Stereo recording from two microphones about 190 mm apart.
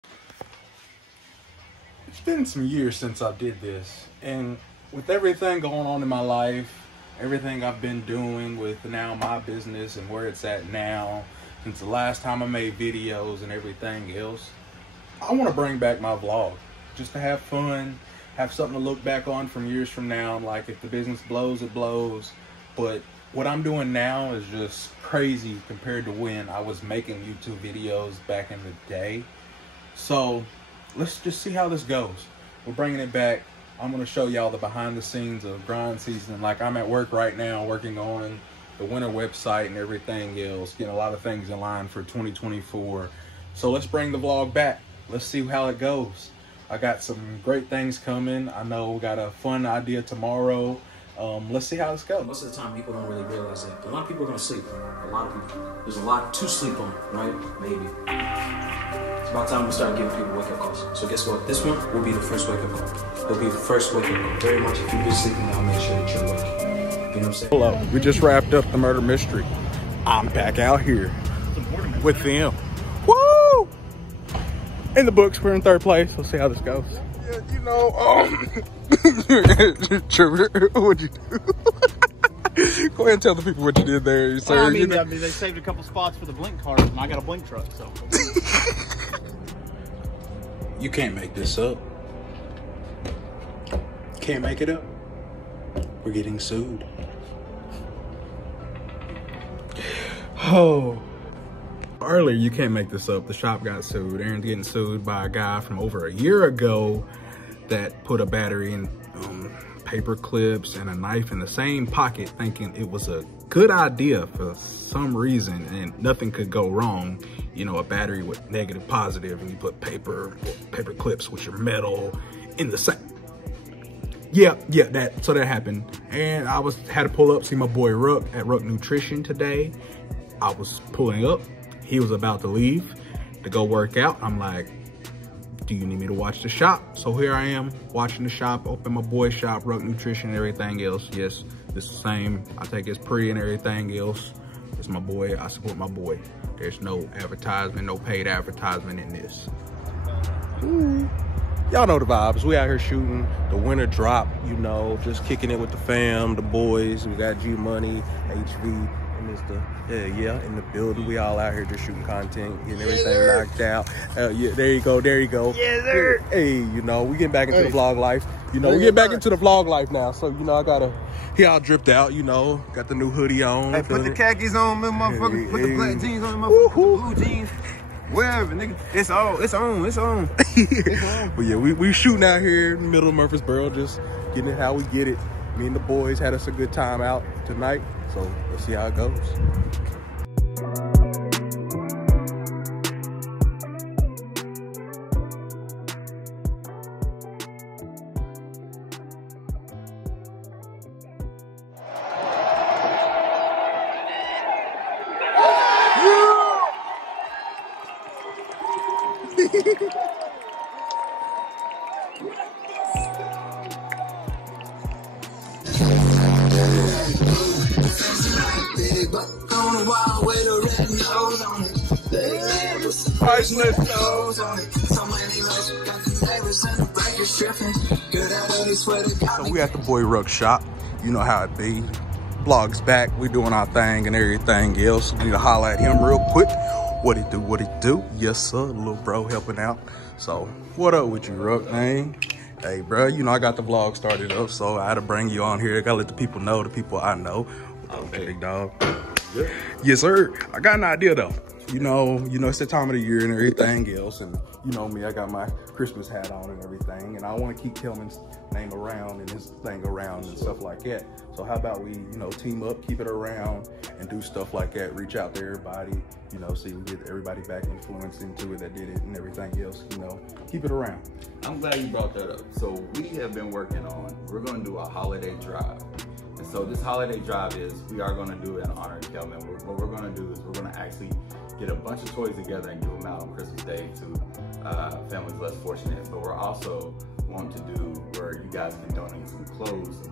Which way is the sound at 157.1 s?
20° left (ahead or behind).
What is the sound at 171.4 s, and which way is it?
A man's voice, 55° left (ahead or behind).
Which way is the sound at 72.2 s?
10° right (ahead or behind).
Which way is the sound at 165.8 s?
Centre (ahead or behind).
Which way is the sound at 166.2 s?
25° left (ahead or behind).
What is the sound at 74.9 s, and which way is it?
Speech, 10° right (ahead or behind).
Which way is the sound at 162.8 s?
30° right (ahead or behind).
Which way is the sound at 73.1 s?
10° right (ahead or behind).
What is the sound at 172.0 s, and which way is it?
Speech, 25° left (ahead or behind).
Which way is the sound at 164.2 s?
30° left (ahead or behind).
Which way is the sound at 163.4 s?
15° left (ahead or behind).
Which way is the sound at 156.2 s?
5° left (ahead or behind).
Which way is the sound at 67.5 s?
5° right (ahead or behind).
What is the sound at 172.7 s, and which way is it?
A man's voice, 10° left (ahead or behind).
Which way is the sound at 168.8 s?
30° left (ahead or behind).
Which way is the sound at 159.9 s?
15° left (ahead or behind).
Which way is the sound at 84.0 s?
35° left (ahead or behind).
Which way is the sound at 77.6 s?
25° left (ahead or behind).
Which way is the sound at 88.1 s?
15° left (ahead or behind).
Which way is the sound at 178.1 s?
Centre (ahead or behind).